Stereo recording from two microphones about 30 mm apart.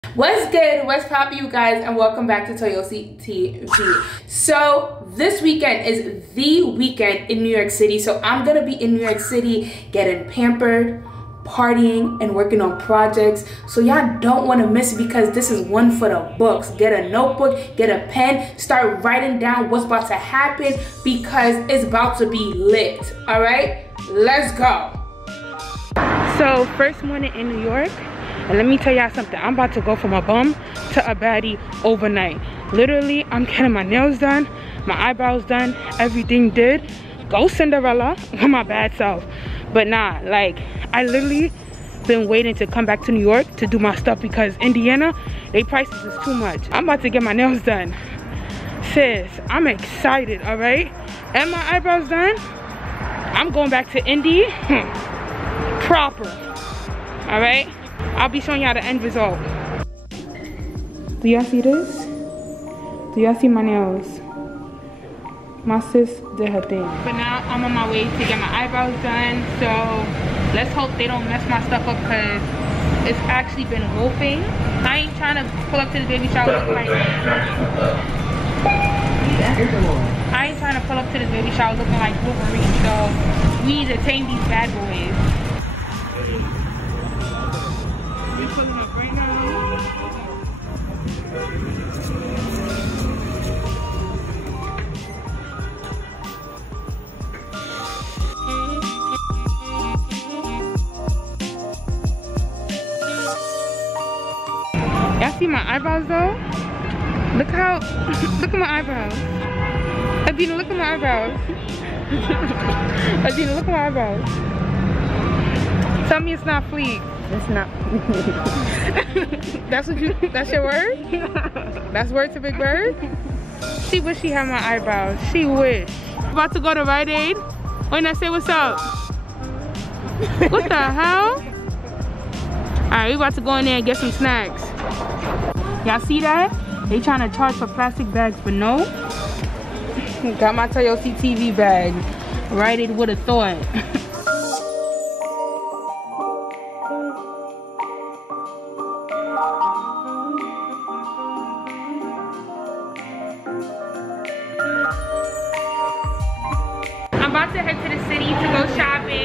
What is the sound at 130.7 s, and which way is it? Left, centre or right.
Speech, centre.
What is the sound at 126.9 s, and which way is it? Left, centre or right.
Speech, centre.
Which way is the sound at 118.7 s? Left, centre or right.
Right.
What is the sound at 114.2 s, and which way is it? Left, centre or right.
Speech, centre.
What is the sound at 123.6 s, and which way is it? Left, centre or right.
Music, centre.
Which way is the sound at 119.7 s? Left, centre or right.
Left.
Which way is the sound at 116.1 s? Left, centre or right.
Centre.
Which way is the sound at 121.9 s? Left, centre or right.
Left.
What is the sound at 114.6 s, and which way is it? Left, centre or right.
Vehicle, centre.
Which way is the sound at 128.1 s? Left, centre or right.
Centre.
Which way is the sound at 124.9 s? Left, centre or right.
Centre.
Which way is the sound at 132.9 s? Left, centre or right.
Centre.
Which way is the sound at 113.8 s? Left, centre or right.
Left.